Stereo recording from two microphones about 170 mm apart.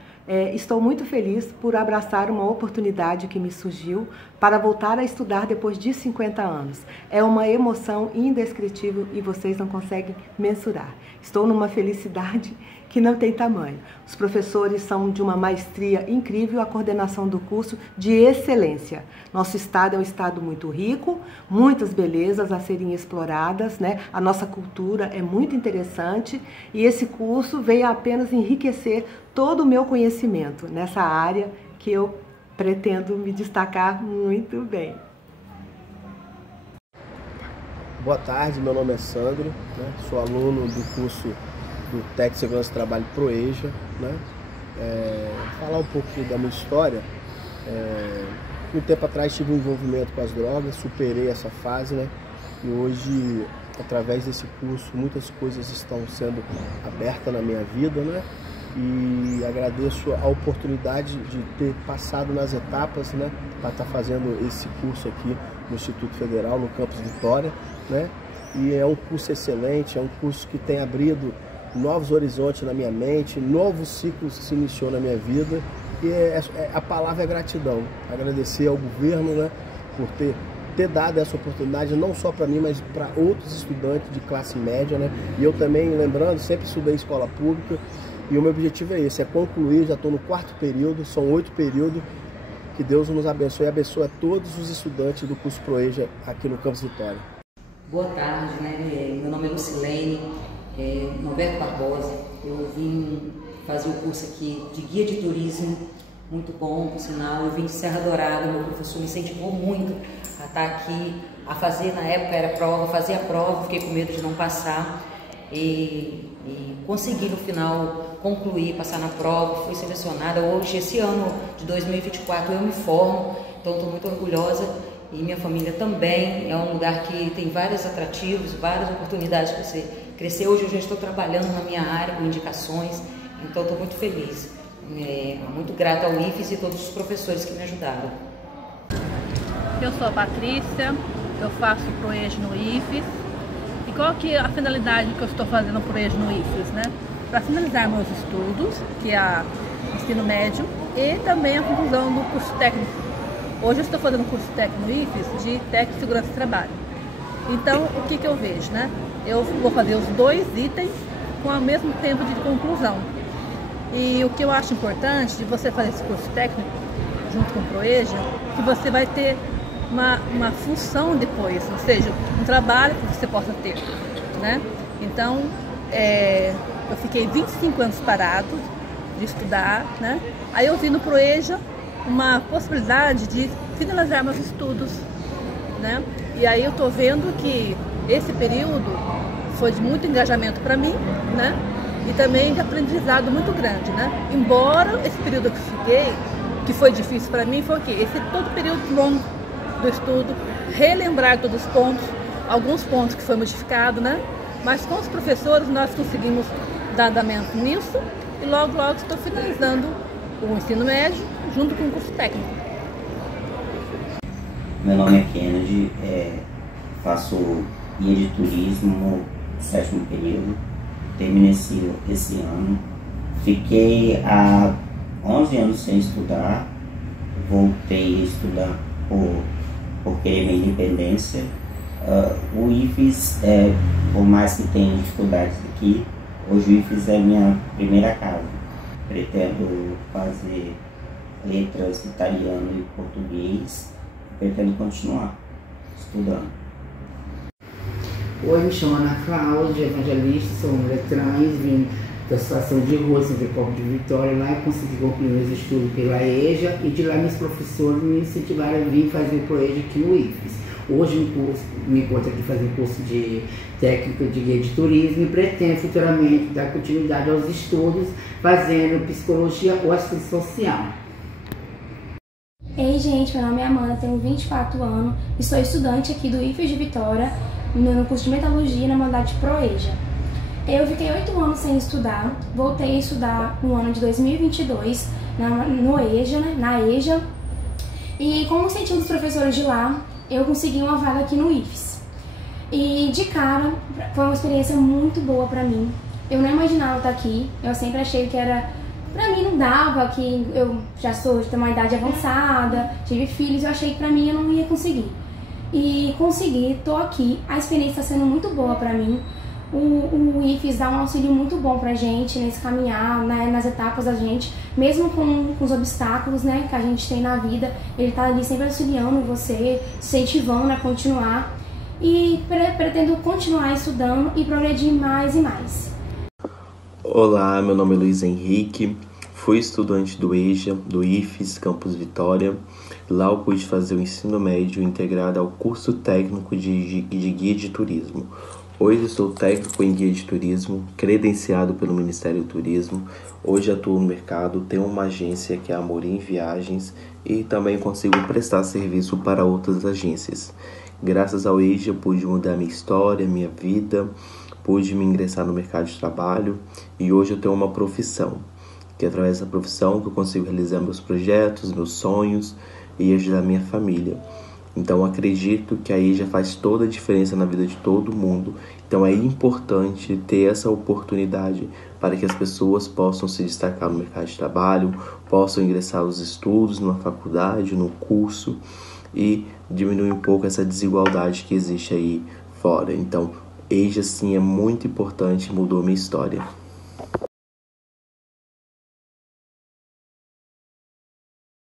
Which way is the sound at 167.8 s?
20° right (ahead or behind).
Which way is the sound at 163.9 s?
20° right (ahead or behind).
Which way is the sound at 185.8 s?
15° right (ahead or behind).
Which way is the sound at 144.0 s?
5° right (ahead or behind).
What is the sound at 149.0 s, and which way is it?
A woman's voice, 15° right (ahead or behind).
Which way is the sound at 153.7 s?
15° right (ahead or behind).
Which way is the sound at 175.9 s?
20° right (ahead or behind).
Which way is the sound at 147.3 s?
15° right (ahead or behind).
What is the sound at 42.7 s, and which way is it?
Speech, 15° right (ahead or behind).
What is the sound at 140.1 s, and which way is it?
Speech, 5° right (ahead or behind).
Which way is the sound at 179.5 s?
15° right (ahead or behind).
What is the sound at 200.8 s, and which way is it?
A woman's voice, 15° right (ahead or behind).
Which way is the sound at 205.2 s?
15° right (ahead or behind).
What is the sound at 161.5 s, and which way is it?
Speech, 15° right (ahead or behind).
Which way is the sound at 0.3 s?
5° right (ahead or behind).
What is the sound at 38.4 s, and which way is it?
Speech, 20° right (ahead or behind).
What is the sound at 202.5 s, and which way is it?
A woman's voice, 15° right (ahead or behind).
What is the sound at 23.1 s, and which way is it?
A woman's voice, centre (ahead or behind).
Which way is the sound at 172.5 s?
15° right (ahead or behind).